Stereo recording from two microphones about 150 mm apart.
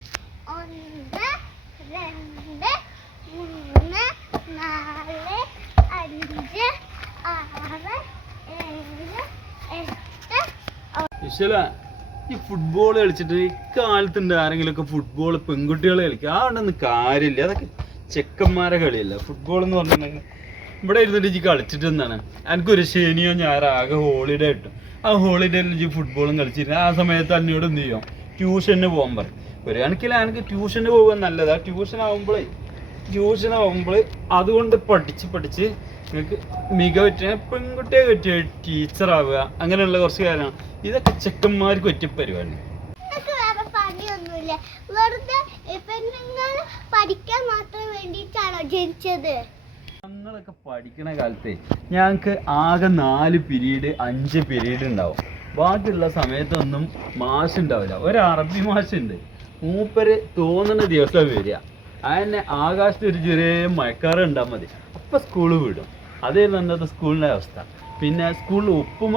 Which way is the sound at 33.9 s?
10° right (ahead or behind).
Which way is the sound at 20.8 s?
5° right (ahead or behind).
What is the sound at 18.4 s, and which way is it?
Speech, 15° right (ahead or behind).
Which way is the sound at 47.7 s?
15° right (ahead or behind).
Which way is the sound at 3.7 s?
25° right (ahead or behind).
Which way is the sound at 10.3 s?
15° right (ahead or behind).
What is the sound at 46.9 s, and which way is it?
Child singing, 10° right (ahead or behind).